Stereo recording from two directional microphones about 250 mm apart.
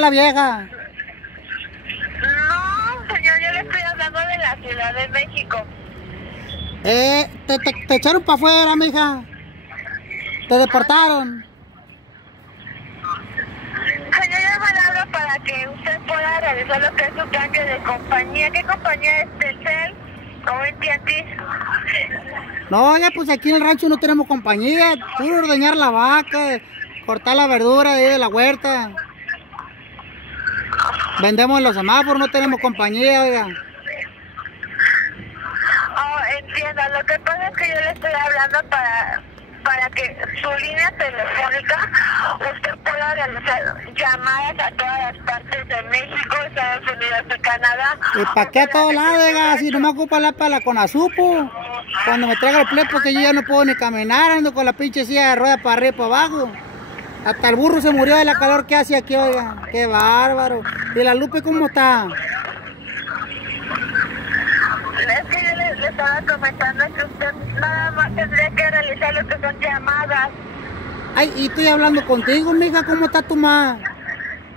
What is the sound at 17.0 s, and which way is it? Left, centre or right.
Speech, centre.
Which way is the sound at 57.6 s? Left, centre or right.
Centre.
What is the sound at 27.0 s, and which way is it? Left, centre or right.
Speech, left.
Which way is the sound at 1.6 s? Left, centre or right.
Centre.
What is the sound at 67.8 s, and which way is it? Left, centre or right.
Speech, left.